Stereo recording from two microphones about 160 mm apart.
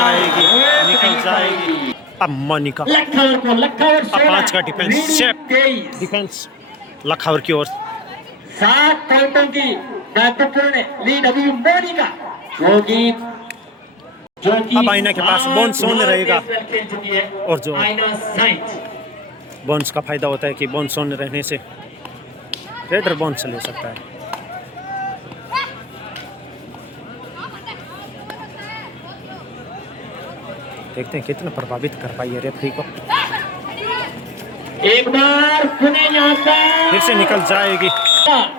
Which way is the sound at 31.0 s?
15° right (ahead or behind).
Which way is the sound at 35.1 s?
30° left (ahead or behind).